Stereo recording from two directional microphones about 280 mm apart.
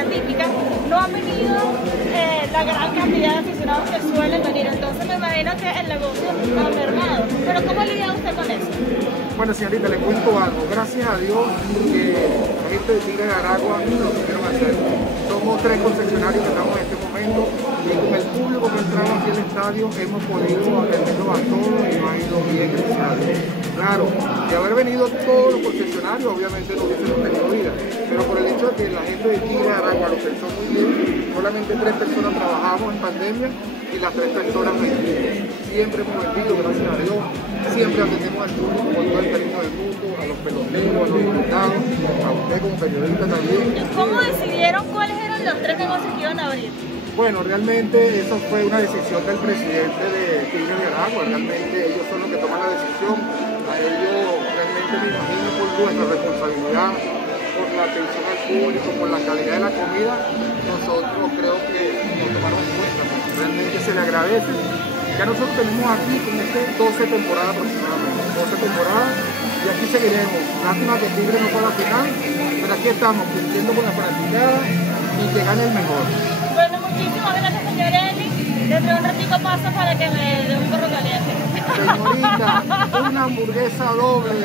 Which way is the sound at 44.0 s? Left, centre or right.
Centre.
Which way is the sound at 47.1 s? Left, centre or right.
Centre.